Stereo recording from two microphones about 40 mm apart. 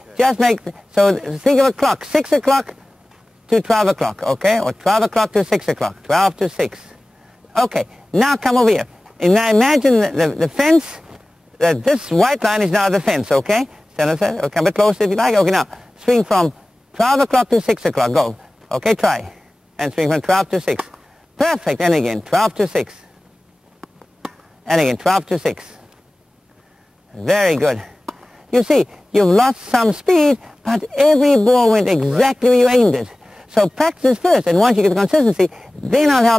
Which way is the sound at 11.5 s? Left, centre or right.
Centre.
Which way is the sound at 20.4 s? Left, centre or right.
Centre.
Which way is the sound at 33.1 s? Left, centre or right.
Centre.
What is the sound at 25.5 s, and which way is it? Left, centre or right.
Speech, right.